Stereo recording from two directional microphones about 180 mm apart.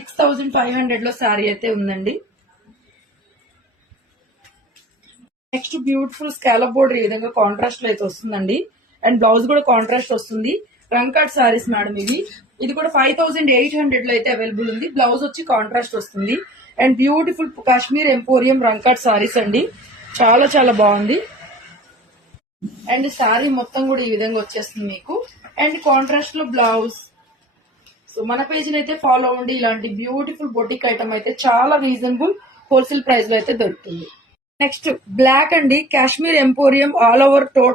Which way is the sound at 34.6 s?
15° right (ahead or behind).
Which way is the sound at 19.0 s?
45° right (ahead or behind).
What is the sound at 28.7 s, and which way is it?
A woman's voice, 30° right (ahead or behind).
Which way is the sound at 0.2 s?
60° right (ahead or behind).